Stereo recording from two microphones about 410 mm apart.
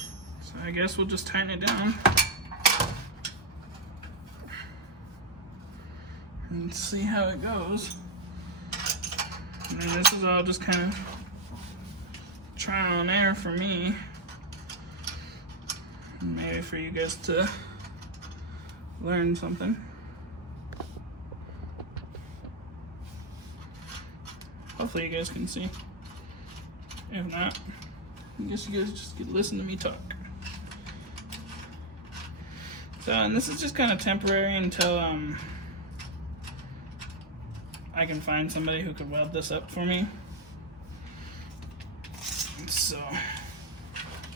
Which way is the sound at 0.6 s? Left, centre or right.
Right.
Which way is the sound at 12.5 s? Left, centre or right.
Right.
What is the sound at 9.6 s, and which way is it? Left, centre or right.
Music, right.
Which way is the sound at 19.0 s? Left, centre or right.
Right.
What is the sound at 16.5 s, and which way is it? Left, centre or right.
Music, right.